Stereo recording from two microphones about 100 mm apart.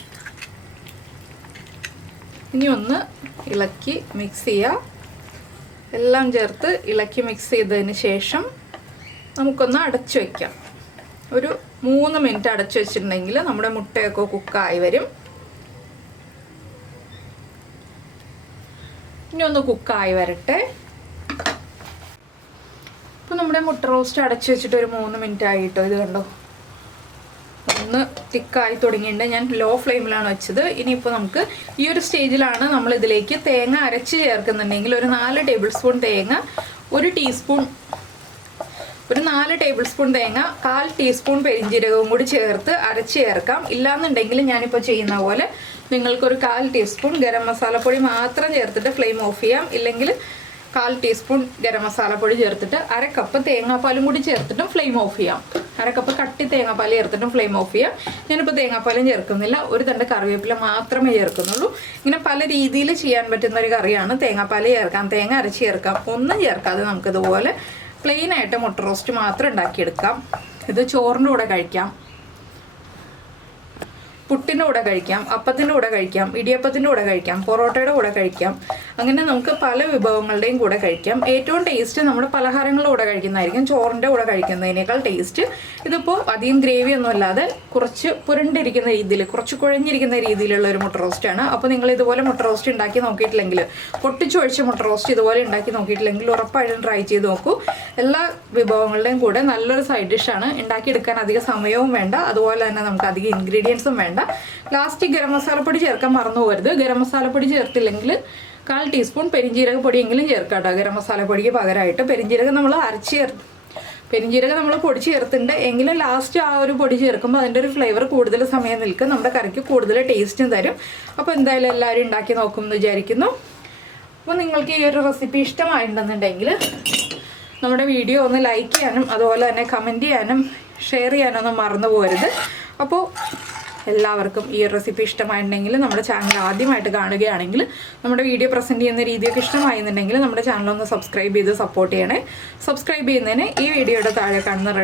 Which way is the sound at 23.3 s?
35° right (ahead or behind).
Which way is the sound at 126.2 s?
15° right (ahead or behind).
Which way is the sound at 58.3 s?
50° right (ahead or behind).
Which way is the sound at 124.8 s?
25° right (ahead or behind).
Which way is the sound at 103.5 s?
30° right (ahead or behind).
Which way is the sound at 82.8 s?
40° right (ahead or behind).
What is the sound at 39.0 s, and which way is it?
Speech, 35° right (ahead or behind).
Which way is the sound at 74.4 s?
30° right (ahead or behind).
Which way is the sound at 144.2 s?
35° right (ahead or behind).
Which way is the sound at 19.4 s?
40° right (ahead or behind).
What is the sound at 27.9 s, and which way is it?
Speech, 35° right (ahead or behind).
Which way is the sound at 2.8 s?
35° right (ahead or behind).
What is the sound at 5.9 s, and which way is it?
Speech, 25° right (ahead or behind).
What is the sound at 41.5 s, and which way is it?
A woman's voice, 30° right (ahead or behind).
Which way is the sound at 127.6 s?
35° right (ahead or behind).